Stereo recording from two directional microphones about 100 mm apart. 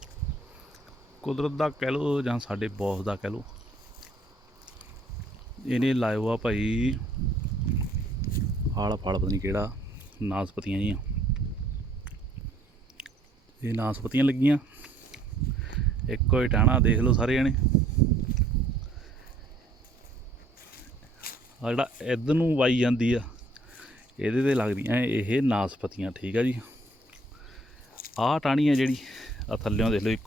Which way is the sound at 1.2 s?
Centre (ahead or behind).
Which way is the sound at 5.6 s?
5° right (ahead or behind).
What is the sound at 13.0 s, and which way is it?
Chewing, 10° right (ahead or behind).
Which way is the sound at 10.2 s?
15° right (ahead or behind).